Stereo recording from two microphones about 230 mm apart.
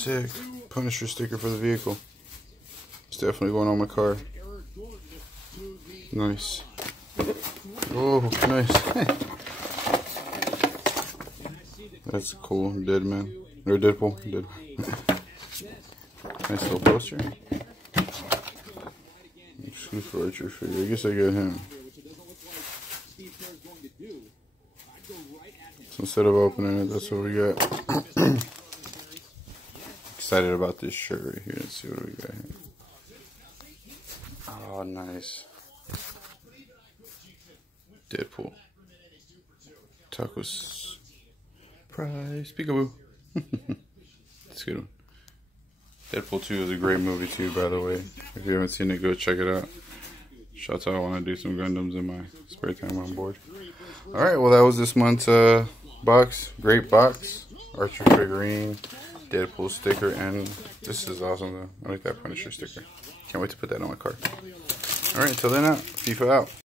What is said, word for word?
Sick. Punisher sticker for the vehicle. It's definitely going on my car. Nice. Oh, nice. That's cool. Deadman. Or Deadpool. Deadpool. Nice little poster. Exclusive Archer figure. I guess I got him. So instead of opening it, that's what we got. Excited about this shirt right here. Let's see what we got here. Oh, nice. Deadpool. Tacos. Price. Peekaboo. That's a good one. Deadpool two is a great movie too, by the way. If you haven't seen it, go check it out. Shout out when I do some Gundams in my spare time on board. Alright, well that was this month's uh, box. Great box. Archer figurine. Deadpool sticker, and this is awesome though. I like that Punisher sticker. Can't wait to put that on my car. Alright, until then out. FIFA out.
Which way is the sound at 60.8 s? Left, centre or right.
Centre.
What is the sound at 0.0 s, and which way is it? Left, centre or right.
Speech, centre.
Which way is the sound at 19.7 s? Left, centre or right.
Centre.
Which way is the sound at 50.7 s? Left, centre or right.
Centre.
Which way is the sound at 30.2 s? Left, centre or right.
Centre.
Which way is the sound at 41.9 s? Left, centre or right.
Centre.